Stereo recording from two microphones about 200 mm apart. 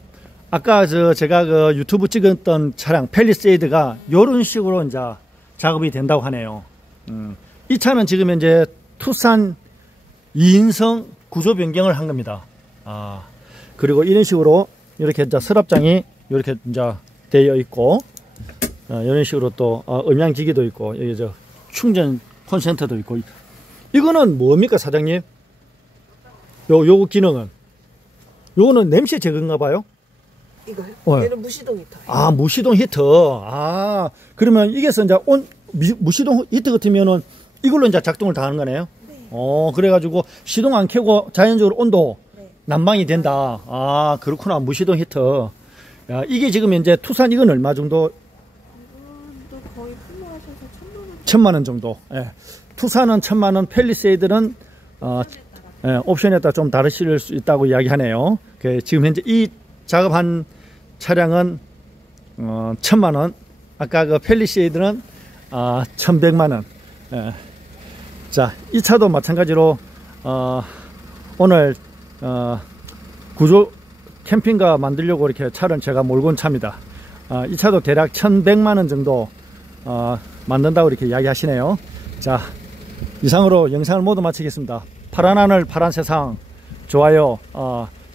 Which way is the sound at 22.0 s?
Centre (ahead or behind).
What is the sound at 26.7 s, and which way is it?
A man's voice, 5° right (ahead or behind).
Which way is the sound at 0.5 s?
5° right (ahead or behind).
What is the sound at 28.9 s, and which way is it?
Speech, 10° left (ahead or behind).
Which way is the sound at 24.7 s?
10° right (ahead or behind).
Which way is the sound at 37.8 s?
Centre (ahead or behind).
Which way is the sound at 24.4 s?
30° right (ahead or behind).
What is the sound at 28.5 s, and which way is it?
Speech, 25° left (ahead or behind).